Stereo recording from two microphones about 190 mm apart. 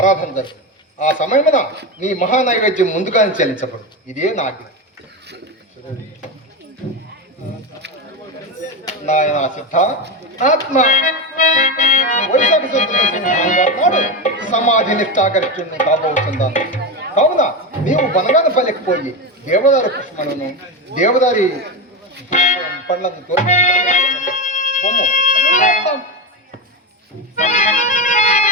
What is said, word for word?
ఆరాధన జరుగుతుంది. ఆ సమయమున నీ మహానైవేద్యం ముందుగానే చెల్లించబడు. ఇదే నాకు నాయన సిద్ధ ఆత్మ వైశాఖ నాడు సమాధి నిష్ఠాగరిష్ఠుని కాబోతున్నాను. కావున నీవు బనగాన పల్లెకపోయి దేవదారి పుష్పములను దేవదారి పండ్లను తోడు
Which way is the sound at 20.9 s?
40° left (ahead or behind).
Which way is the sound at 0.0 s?
40° left (ahead or behind).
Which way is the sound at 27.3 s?
40° left (ahead or behind).